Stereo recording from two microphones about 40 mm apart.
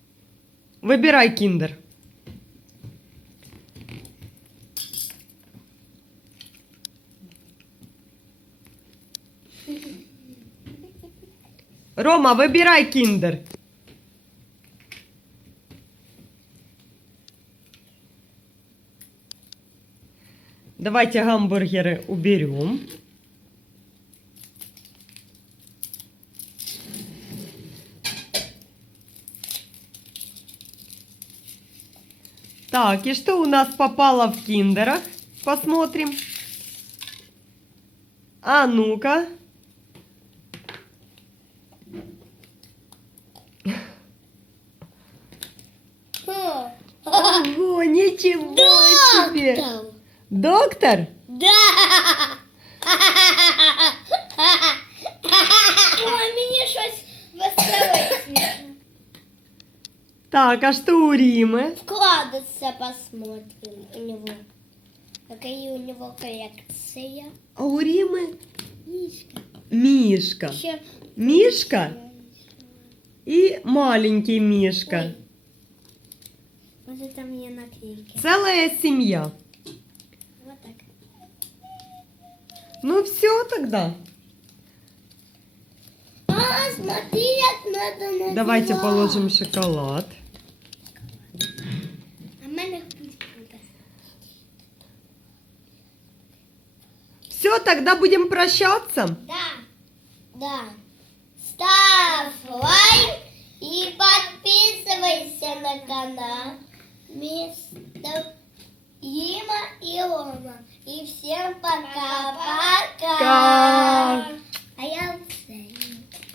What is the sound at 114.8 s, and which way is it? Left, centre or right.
Child singing, left.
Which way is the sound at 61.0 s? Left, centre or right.
Right.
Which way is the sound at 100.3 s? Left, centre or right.
Left.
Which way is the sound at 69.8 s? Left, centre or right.
Right.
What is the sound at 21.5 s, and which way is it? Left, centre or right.
Speech, right.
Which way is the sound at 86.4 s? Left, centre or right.
Right.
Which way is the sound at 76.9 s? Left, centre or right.
Left.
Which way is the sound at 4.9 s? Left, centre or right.
Left.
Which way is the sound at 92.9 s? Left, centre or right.
Left.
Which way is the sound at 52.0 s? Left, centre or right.
Right.